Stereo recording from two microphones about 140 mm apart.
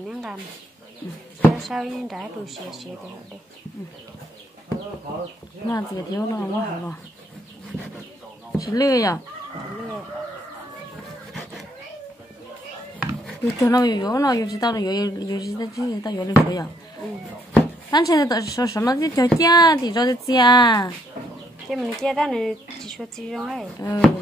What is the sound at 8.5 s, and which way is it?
Speech, 25° left (ahead or behind).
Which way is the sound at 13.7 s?
30° left (ahead or behind).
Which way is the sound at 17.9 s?
25° left (ahead or behind).